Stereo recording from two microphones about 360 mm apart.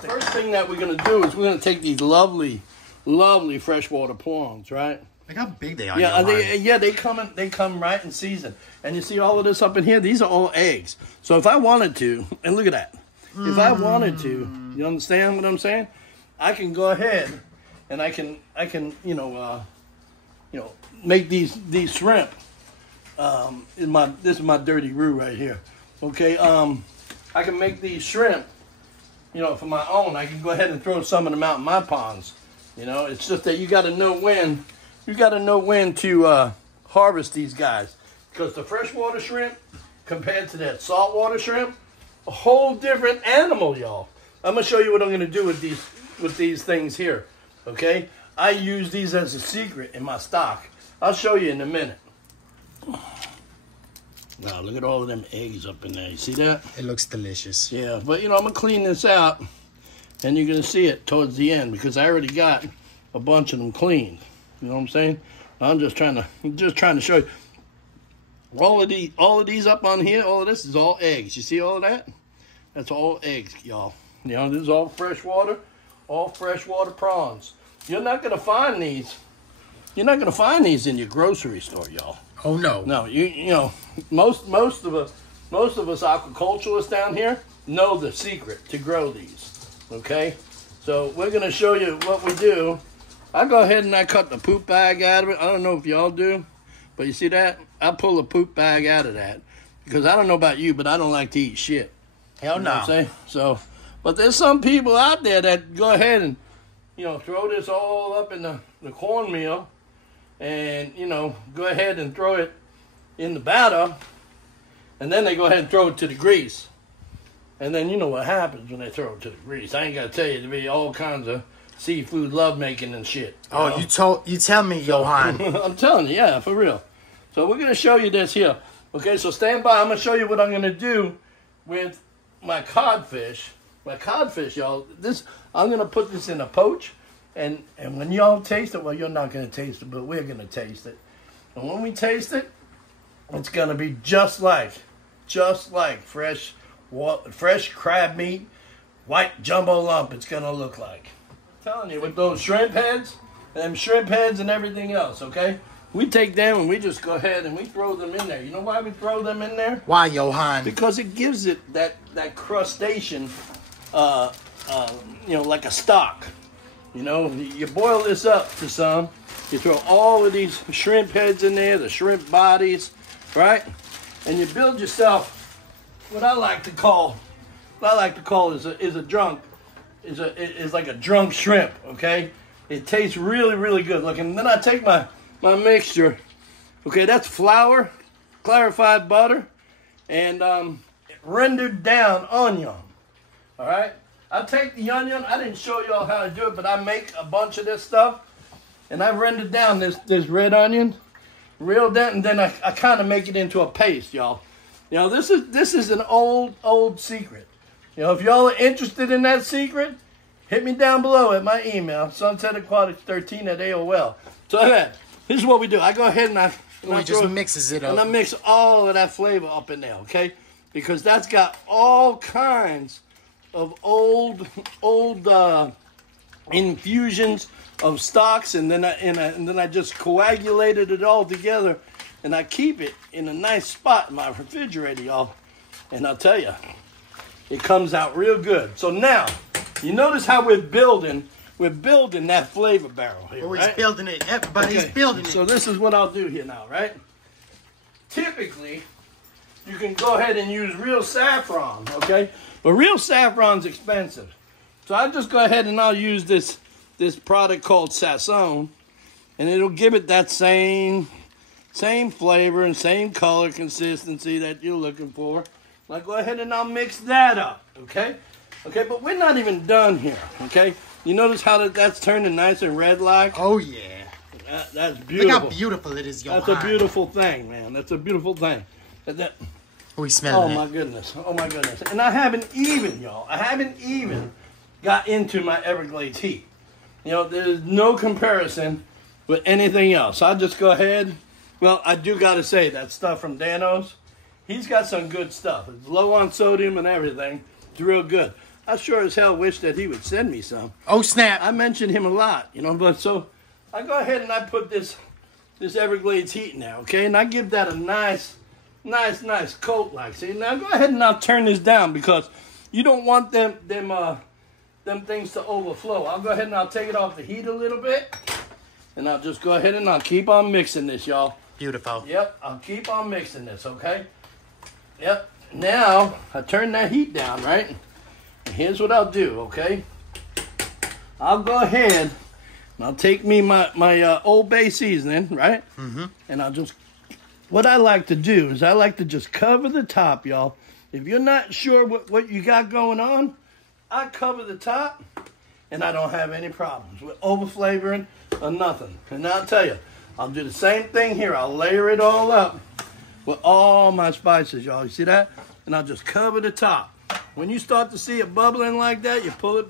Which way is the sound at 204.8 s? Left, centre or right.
Left.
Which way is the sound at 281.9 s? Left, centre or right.
Centre.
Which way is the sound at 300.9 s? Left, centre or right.
Centre.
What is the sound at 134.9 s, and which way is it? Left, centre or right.
Speech, centre.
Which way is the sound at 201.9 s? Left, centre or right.
Centre.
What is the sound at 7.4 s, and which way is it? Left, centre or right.
Speech, centre.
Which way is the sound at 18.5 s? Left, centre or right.
Centre.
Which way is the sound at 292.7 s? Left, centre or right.
Centre.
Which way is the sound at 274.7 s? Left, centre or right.
Left.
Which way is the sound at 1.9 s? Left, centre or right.
Left.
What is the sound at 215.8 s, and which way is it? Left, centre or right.
Speech, left.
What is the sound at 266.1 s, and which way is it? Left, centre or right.
Speech, centre.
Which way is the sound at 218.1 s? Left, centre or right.
Left.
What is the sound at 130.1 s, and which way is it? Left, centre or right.
Speech, centre.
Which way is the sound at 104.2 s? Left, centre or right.
Centre.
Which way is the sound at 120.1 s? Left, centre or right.
Centre.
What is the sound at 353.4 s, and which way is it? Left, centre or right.
Speech, left.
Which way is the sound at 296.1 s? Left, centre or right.
Left.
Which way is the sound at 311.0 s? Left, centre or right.
Centre.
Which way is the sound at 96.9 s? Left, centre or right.
Left.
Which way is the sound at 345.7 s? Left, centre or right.
Centre.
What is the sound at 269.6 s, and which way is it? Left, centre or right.
Speech, left.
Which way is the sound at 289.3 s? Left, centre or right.
Centre.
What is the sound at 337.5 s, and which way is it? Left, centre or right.
Speech, left.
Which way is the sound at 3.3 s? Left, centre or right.
Centre.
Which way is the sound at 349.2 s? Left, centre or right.
Centre.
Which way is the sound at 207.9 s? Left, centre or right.
Centre.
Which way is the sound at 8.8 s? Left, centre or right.
Centre.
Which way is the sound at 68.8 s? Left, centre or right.
Centre.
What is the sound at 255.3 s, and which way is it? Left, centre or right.
A man's voice, centre.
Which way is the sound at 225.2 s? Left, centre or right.
Left.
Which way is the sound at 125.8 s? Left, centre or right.
Centre.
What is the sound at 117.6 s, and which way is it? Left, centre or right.
Speech, centre.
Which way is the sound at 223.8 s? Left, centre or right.
Left.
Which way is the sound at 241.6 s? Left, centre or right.
Centre.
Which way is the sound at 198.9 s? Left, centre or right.
Centre.